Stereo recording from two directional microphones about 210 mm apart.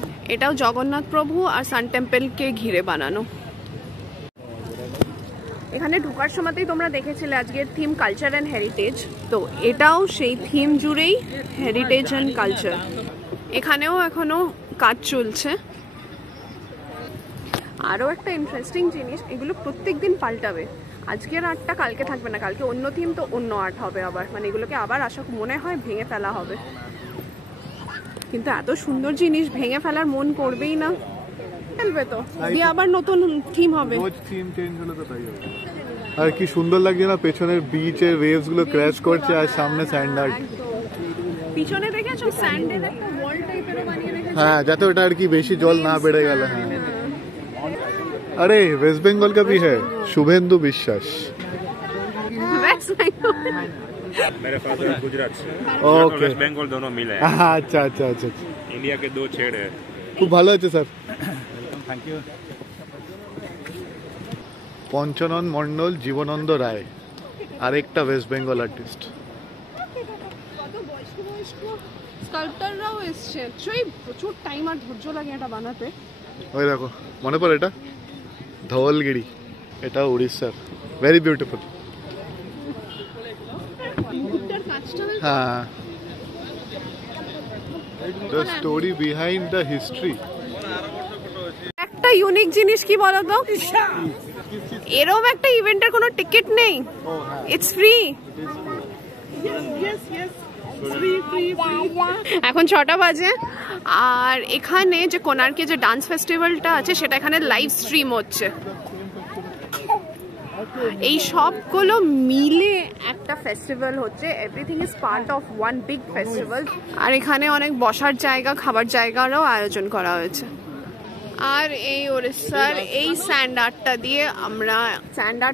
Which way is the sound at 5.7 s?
15° right (ahead or behind).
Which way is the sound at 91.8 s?
10° right (ahead or behind).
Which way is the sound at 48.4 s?
10° right (ahead or behind).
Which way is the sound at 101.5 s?
20° left (ahead or behind).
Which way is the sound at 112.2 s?
25° right (ahead or behind).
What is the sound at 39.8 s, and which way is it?
Speech, 10° right (ahead or behind).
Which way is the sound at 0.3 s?
Centre (ahead or behind).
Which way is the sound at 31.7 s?
10° right (ahead or behind).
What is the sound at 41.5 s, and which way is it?
Speech, 10° right (ahead or behind).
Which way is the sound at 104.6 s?
5° right (ahead or behind).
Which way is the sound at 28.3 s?
10° right (ahead or behind).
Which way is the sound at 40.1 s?
15° left (ahead or behind).